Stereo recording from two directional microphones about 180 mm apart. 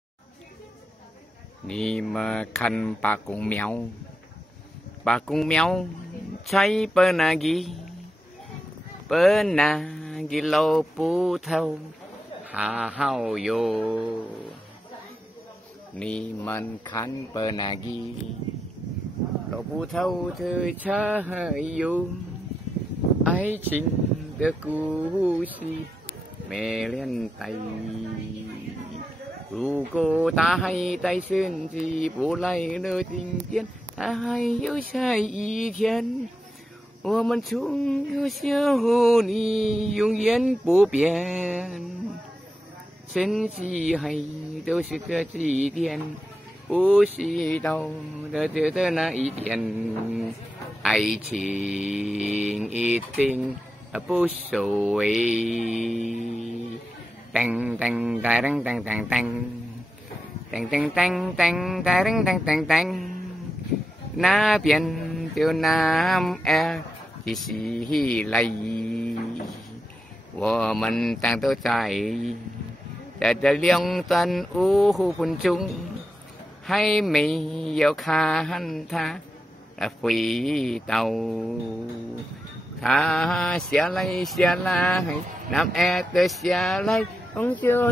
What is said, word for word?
นี่มาคันปากกุ้งแมวปากกุ้งแมวใช้เปิ้นนากีเปิ้นนากีโลปูเท่าหาเฮาโยนี่มันคันเปิ้นนากีโลปูเท่าเธอช้าอยู่ไอชิงเดกูซีเมเลียนไต如果大海在升起，不来了今天，它还有下一天。我们终究相你永远不变。晨曦黑都是个祭奠，不知道的就在那一天。爱情一定不收尾。噔噔噔噔噔噔噔噔噔噔噔噔噔噔噔，那边就南岸的西来，我们当都在在这两端五分钟，还没有看它飞到。它下来下来，南岸的下来。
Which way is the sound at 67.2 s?
Centre (ahead or behind).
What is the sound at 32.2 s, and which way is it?
Speech, centre (ahead or behind).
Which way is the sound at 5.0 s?
5° left (ahead or behind).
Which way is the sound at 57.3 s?
5° right (ahead or behind).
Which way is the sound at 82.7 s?
Centre (ahead or behind).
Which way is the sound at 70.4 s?
5° left (ahead or behind).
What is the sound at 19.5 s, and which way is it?
Mantra, centre (ahead or behind).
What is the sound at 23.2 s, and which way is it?
Speech, 5° right (ahead or behind).